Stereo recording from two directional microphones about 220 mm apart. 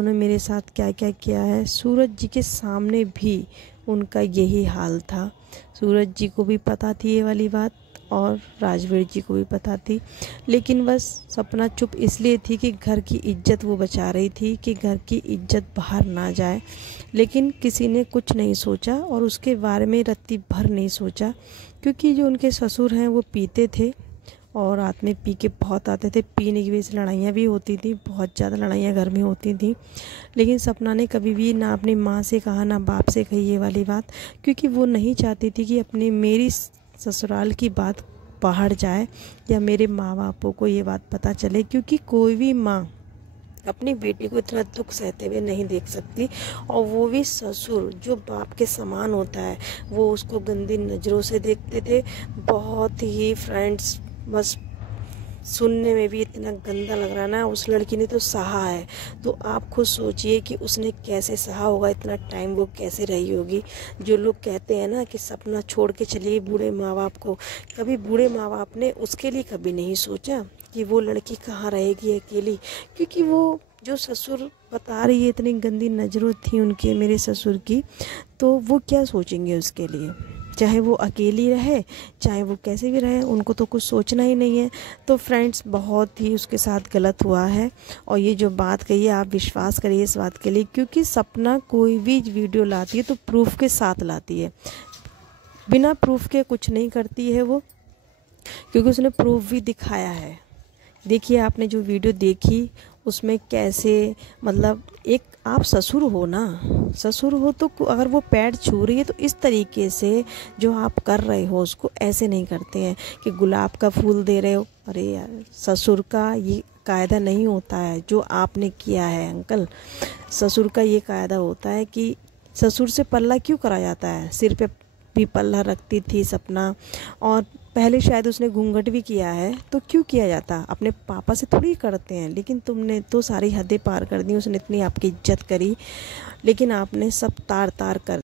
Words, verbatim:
उन्होंने मेरे साथ क्या क्या किया है। सूरज जी के सामने भी उनका यही हाल था। सूरज जी को भी पता थी ये वाली बात और राजवीर जी को भी पता थी, लेकिन बस सपना चुप इसलिए थी कि घर की इज्जत वो बचा रही थी कि घर की इज्जत बाहर ना जाए। लेकिन किसी ने कुछ नहीं सोचा और उसके बारे में रत्ती भर नहीं सोचा, क्योंकि जो उनके ससुर हैं वो पीते थे और रात में पी के बहुत आते थे। पीने की वजह से लड़ाइयाँ भी होती थी, बहुत ज़्यादा लड़ाइयाँ घर में होती थी। लेकिन सपना ने कभी भी ना अपनी माँ से कहा ना बाप से कही ये वाली बात, क्योंकि वो नहीं चाहती थी कि अपनी मेरी ससुराल की बात बाहर जाए या मेरे माँ बापों को ये बात पता चले, क्योंकि कोई भी माँ अपनी बेटी को इतना दुख सहते हुए नहीं देख सकती, और वो भी ससुर जो बाप के समान होता है वो उसको गंदी नज़रों से देखते थे। बहुत ही फ्रेंड्स, बस सुनने में भी इतना गंदा लग रहा ना। उस लड़की ने तो सहा है, तो आप खुद सोचिए कि उसने कैसे सहा होगा, इतना टाइम वो कैसे रही होगी। जो लोग कहते हैं ना कि सपना छोड़ के चली गई बूढ़े माँ बाप को, कभी बूढ़े माँ बाप ने उसके लिए कभी नहीं सोचा कि वो लड़की कहाँ रहेगी अकेली, क्योंकि वो जो ससुर बता रही है इतनी गंदी नज़रों थी उनके मेरे ससुर की, तो वो क्या सोचेंगे उसके लिए। चाहे वो अकेली रहे चाहे वो कैसे भी रहे, उनको तो कुछ सोचना ही नहीं है। तो फ्रेंड्स बहुत ही उसके साथ गलत हुआ है, और ये जो बात कही है आप विश्वास करिए इस बात के लिए, क्योंकि सपना कोई भी वीडियो लाती है तो प्रूफ के साथ लाती है, बिना प्रूफ के कुछ नहीं करती है वो, क्योंकि उसने प्रूफ भी दिखाया है। देखिए आपने जो वीडियो देखी उसमें कैसे, मतलब एक आप ससुर हो ना, ससुर हो तो अगर वो पैर छू रही है तो इस तरीके से जो आप कर रहे हो उसको ऐसे नहीं करते हैं कि गुलाब का फूल दे रहे हो। अरे यार, ससुर का ये कायदा नहीं होता है जो आपने किया है अंकल। ससुर का ये कायदा होता है कि ससुर से पल्ला क्यों करा जाता है। सिर पे भी पल्ला रखती थी सपना, और पहले शायद उसने घूंघट भी किया है, तो क्यों किया जाता, अपने पापा से थोड़ी करते हैं। लेकिन तुमने तो सारी हदें पार कर दी। उसने इतनी आपकी इज्जत करी, लेकिन आपने सब तार तार कर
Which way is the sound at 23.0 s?
45° right (ahead or behind).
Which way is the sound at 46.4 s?
45° right (ahead or behind).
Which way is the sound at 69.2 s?
50° right (ahead or behind).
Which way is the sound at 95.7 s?
50° right (ahead or behind).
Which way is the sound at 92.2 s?
50° right (ahead or behind).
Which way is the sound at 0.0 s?
45° right (ahead or behind).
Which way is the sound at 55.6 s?
50° right (ahead or behind).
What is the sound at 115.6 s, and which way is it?
Speech, 45° right (ahead or behind).